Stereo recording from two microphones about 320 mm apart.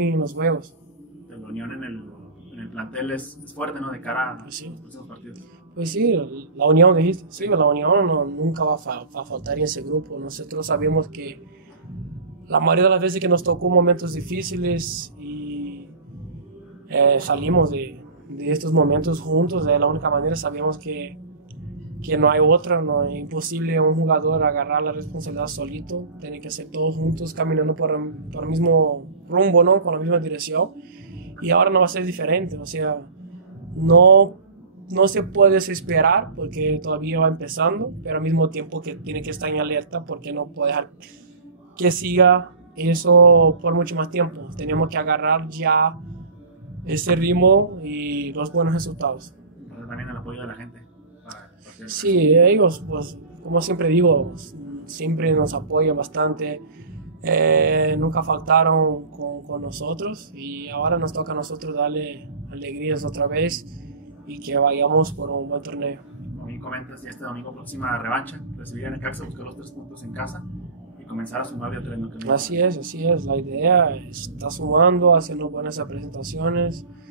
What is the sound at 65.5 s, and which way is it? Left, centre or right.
Speech, right.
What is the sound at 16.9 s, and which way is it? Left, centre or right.
Speech, right.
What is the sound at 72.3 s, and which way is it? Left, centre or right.
Speech, right.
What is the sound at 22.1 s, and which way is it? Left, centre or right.
Speech, right.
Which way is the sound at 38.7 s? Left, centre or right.
Right.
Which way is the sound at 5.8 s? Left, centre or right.
Right.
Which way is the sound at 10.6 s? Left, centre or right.
Right.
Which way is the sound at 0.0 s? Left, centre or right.
Right.